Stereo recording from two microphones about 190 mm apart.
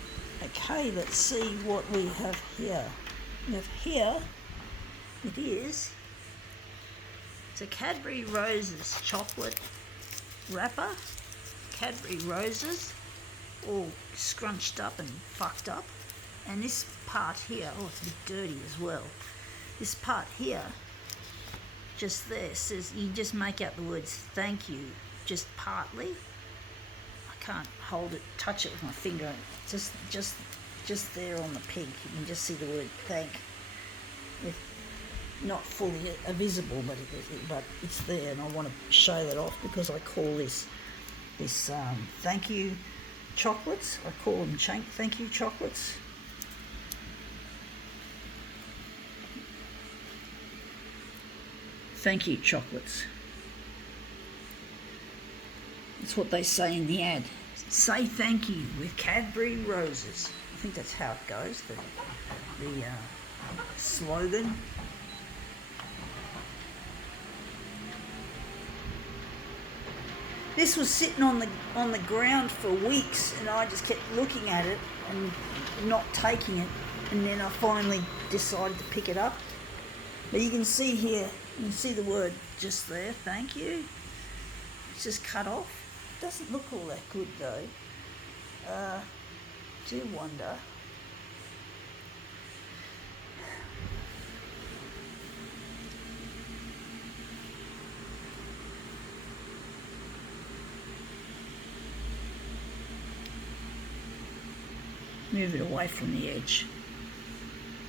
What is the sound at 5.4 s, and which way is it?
A woman's voice, 15° left (ahead or behind).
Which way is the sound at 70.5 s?
15° left (ahead or behind).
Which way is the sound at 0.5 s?
20° left (ahead or behind).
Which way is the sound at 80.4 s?
15° left (ahead or behind).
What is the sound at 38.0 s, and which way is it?
Speech, 20° left (ahead or behind).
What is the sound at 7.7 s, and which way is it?
A woman's voice, 5° left (ahead or behind).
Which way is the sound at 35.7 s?
20° left (ahead or behind).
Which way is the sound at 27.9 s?
Centre (ahead or behind).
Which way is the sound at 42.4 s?
15° left (ahead or behind).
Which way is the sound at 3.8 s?
30° left (ahead or behind).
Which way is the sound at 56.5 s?
35° left (ahead or behind).